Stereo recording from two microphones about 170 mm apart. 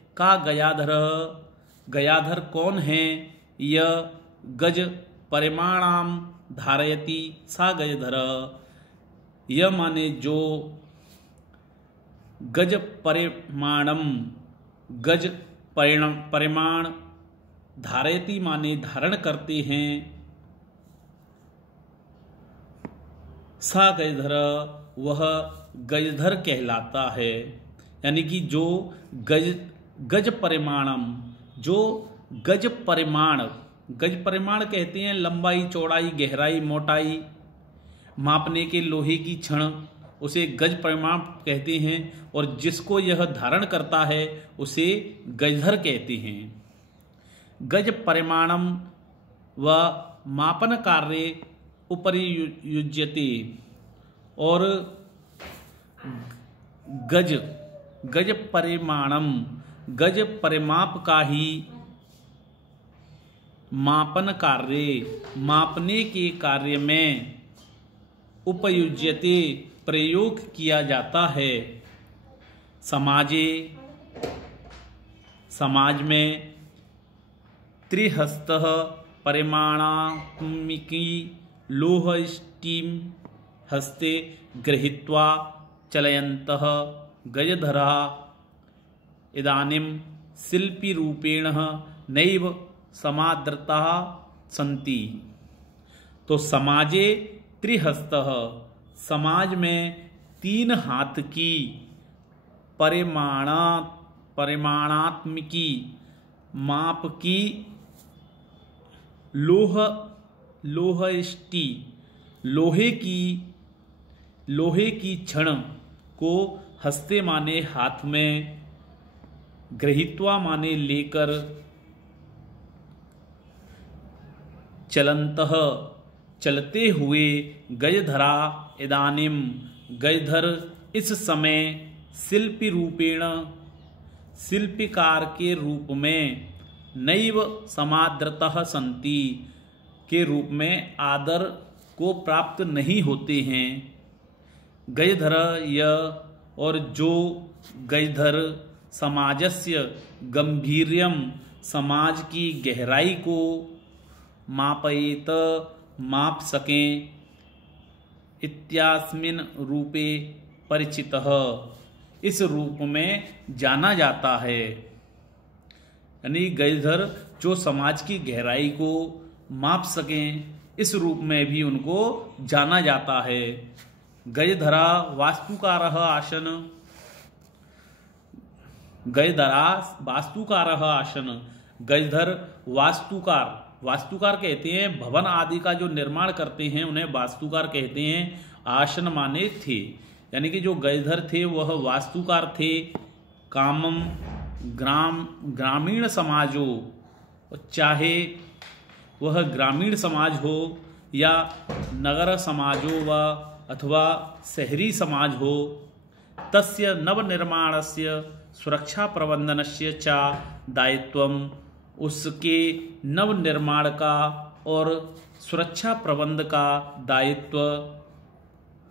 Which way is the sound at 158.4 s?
25° right (ahead or behind).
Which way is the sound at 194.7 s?
20° right (ahead or behind).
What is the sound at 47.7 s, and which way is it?
A man's voice, 25° right (ahead or behind).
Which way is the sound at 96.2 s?
35° right (ahead or behind).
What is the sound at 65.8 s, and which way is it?
Mantra, 30° right (ahead or behind).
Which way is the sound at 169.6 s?
25° right (ahead or behind).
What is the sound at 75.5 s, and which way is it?
A man's voice, 30° right (ahead or behind).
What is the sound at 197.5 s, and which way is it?
Speech, 25° right (ahead or behind).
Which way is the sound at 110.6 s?
30° right (ahead or behind).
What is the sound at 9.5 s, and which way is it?
A man's voice, 30° right (ahead or behind).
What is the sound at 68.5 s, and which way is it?
A man's voice, 35° right (ahead or behind).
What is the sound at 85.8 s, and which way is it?
Mantra, 25° right (ahead or behind).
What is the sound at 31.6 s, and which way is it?
A man's voice, 35° right (ahead or behind).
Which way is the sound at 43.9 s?
35° right (ahead or behind).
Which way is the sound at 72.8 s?
35° right (ahead or behind).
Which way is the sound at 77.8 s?
25° right (ahead or behind).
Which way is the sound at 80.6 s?
30° right (ahead or behind).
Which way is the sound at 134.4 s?
30° right (ahead or behind).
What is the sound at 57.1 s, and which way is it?
A man's voice, 30° right (ahead or behind).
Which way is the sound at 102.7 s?
25° right (ahead or behind).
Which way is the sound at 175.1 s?
25° right (ahead or behind).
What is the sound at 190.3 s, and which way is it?
A man's voice, 25° right (ahead or behind).